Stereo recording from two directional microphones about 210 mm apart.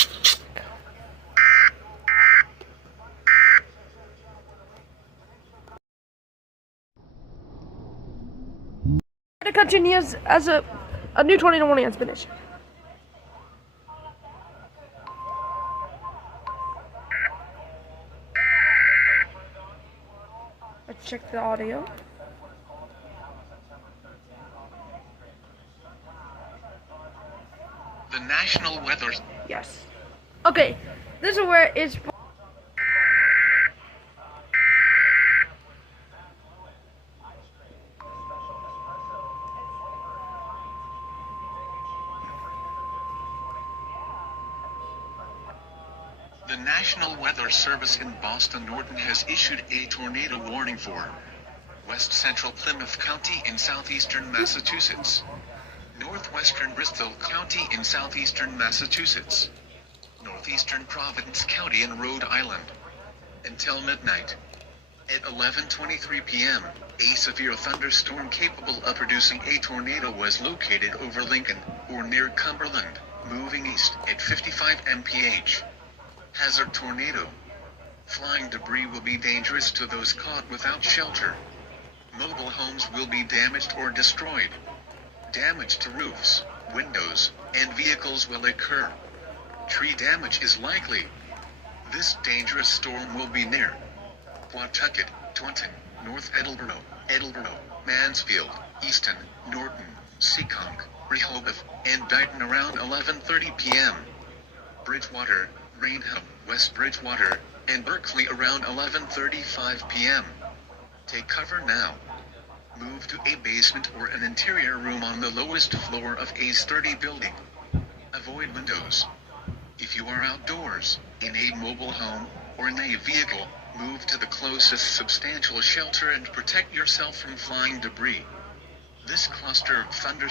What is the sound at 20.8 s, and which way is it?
Speech, centre (ahead or behind).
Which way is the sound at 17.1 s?
Centre (ahead or behind).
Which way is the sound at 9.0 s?
10° left (ahead or behind).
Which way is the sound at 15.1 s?
5° left (ahead or behind).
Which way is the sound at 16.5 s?
Centre (ahead or behind).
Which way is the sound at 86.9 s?
15° left (ahead or behind).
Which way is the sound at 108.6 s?
15° left (ahead or behind).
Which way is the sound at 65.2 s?
15° left (ahead or behind).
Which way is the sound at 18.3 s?
Centre (ahead or behind).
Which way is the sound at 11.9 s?
15° left (ahead or behind).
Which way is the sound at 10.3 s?
5° right (ahead or behind).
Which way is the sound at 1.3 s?
35° right (ahead or behind).